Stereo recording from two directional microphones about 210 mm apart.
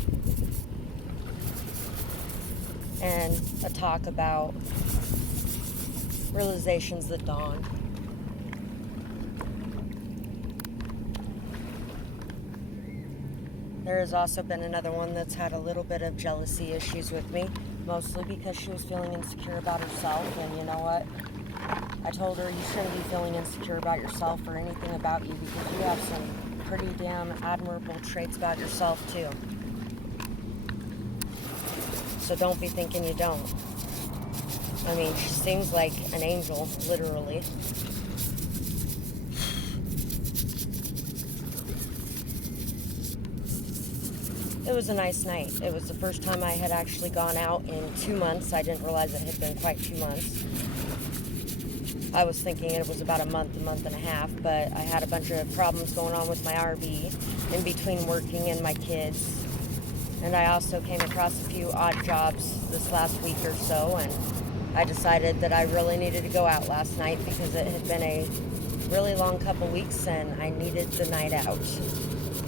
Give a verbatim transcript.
and a talk about realizations that dawn. There has also been another one that's had a little bit of jealousy issues with me, mostly because she was feeling insecure about herself, and you know what? I told her you shouldn't be feeling insecure about yourself or anything about you, because you have some pretty damn admirable traits about yourself too. So don't be thinking you don't. I mean, she seems like an angel, literally. It was a nice night. It was the first time I had actually gone out in two months. I didn't realize it had been quite two months. I was thinking it was about a month, a month and a half, but I had a bunch of problems going on with my R V in between working and my kids. And I also came across a few odd jobs this last week or so, and I decided that I really needed to go out last night because it had been a really long couple weeks and I needed the night out.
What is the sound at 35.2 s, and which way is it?
Speech, 35° left (ahead or behind).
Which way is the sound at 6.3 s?
35° left (ahead or behind).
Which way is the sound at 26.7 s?
20° left (ahead or behind).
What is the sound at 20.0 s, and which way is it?
Speech, 25° left (ahead or behind).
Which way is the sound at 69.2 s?
35° left (ahead or behind).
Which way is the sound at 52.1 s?
35° left (ahead or behind).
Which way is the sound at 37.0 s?
35° left (ahead or behind).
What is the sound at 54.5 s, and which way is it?
Speech, 35° left (ahead or behind).